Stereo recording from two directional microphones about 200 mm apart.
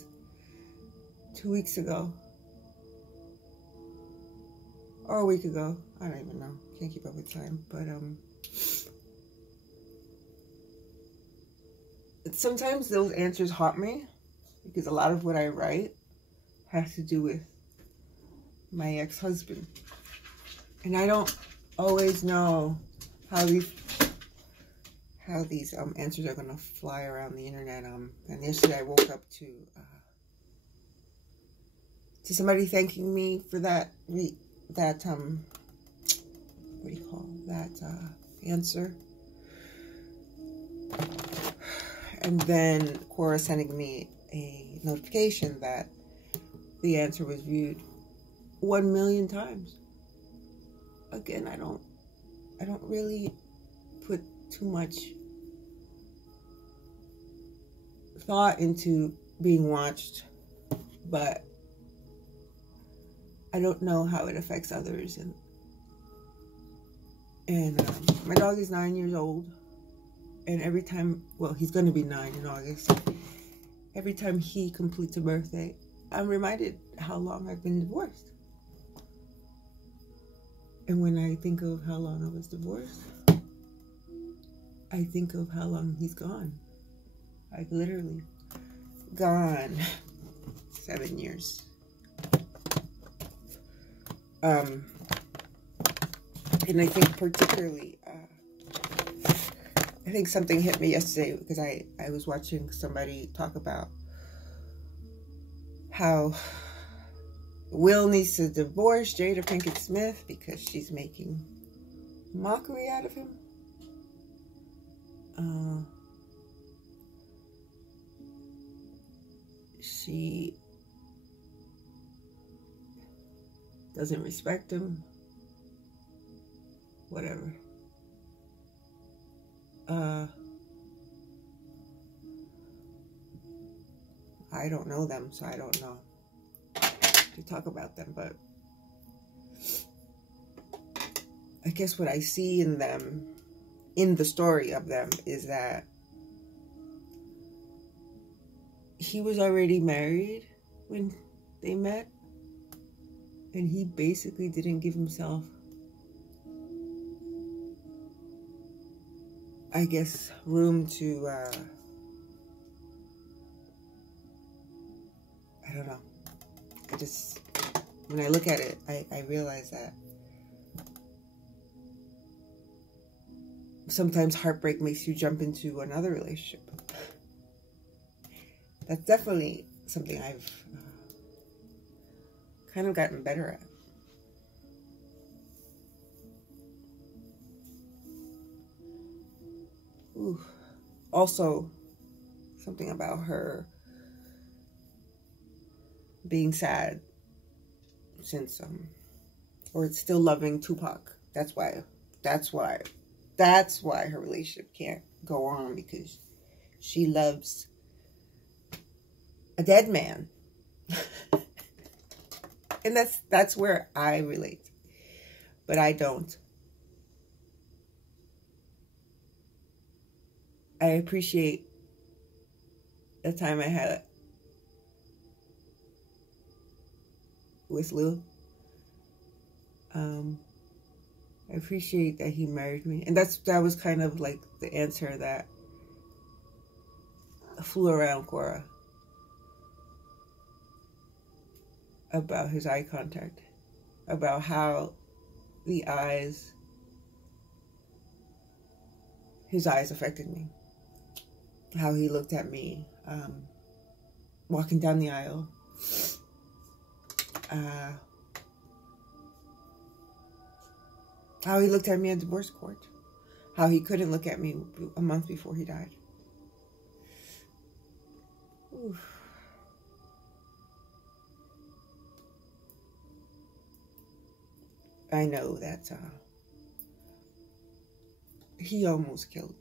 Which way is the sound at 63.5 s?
15° right (ahead or behind).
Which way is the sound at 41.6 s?
5° right (ahead or behind).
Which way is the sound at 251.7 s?
15° right (ahead or behind).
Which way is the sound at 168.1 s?
15° right (ahead or behind).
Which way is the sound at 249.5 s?
15° right (ahead or behind).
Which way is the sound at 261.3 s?
15° right (ahead or behind).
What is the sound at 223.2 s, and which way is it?
Speech, 10° right (ahead or behind).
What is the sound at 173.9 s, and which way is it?
Speech, 15° right (ahead or behind).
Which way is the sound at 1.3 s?
15° right (ahead or behind).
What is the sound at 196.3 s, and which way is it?
Speech, 5° right (ahead or behind).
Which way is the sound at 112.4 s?
20° right (ahead or behind).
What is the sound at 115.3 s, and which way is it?
Music, 15° right (ahead or behind).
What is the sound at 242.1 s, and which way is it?
Speech, 15° right (ahead or behind).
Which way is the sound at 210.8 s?
15° right (ahead or behind).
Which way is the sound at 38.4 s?
20° right (ahead or behind).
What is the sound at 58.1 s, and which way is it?
Speech, 15° right (ahead or behind).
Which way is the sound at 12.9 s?
Centre (ahead or behind).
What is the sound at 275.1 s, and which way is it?
Speech, 15° right (ahead or behind).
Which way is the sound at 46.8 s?
10° right (ahead or behind).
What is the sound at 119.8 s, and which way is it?
Music, 15° right (ahead or behind).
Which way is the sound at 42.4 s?
10° right (ahead or behind).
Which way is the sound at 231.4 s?
15° right (ahead or behind).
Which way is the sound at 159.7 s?
15° right (ahead or behind).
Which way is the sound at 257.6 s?
10° right (ahead or behind).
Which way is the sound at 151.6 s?
10° right (ahead or behind).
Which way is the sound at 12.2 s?
15° right (ahead or behind).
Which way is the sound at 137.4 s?
15° right (ahead or behind).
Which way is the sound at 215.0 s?
10° right (ahead or behind).